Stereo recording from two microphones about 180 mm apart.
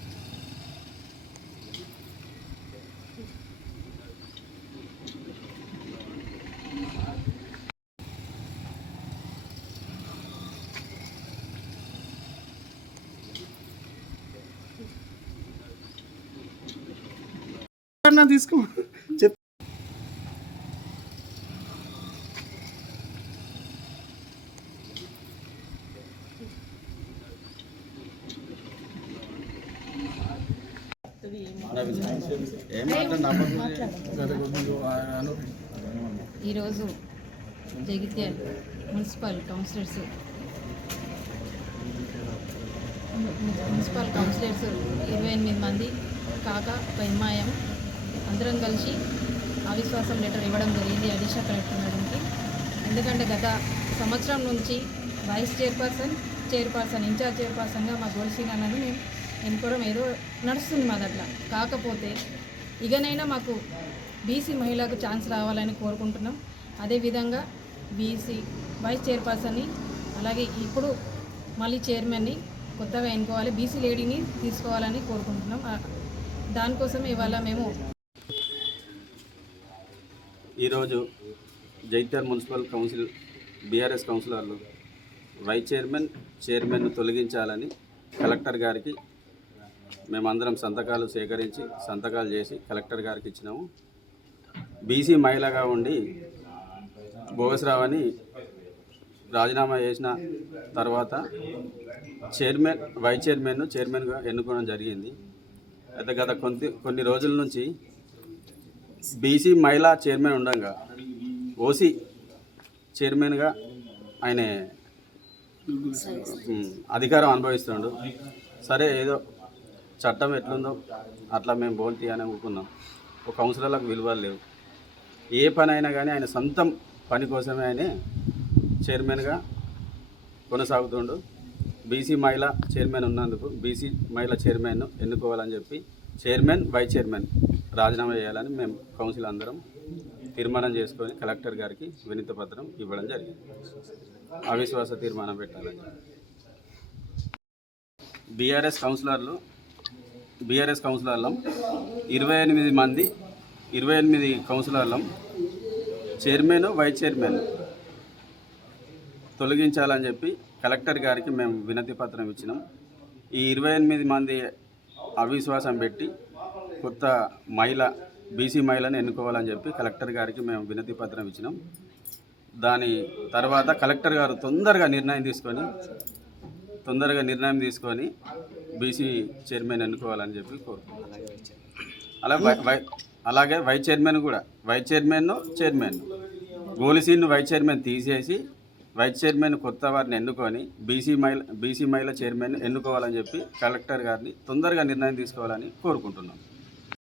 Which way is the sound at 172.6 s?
15° right (ahead or behind).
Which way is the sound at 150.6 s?
15° right (ahead or behind).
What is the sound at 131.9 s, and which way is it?
A man's voice, 15° right (ahead or behind).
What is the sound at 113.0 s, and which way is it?
A man's voice, 15° right (ahead or behind).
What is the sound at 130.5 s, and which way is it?
A man's voice, 15° right (ahead or behind).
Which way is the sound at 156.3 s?
15° right (ahead or behind).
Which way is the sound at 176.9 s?
15° right (ahead or behind).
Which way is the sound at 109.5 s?
15° right (ahead or behind).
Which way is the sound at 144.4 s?
15° right (ahead or behind).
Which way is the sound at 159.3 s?
20° right (ahead or behind).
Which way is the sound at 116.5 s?
15° right (ahead or behind).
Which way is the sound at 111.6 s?
15° right (ahead or behind).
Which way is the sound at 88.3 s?
15° right (ahead or behind).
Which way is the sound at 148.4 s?
10° right (ahead or behind).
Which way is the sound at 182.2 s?
20° right (ahead or behind).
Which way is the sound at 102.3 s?
15° right (ahead or behind).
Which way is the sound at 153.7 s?
10° right (ahead or behind).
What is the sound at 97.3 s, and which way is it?
A man's voice, 20° right (ahead or behind).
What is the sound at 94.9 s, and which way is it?
A man's voice, 20° right (ahead or behind).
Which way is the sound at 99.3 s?
15° right (ahead or behind).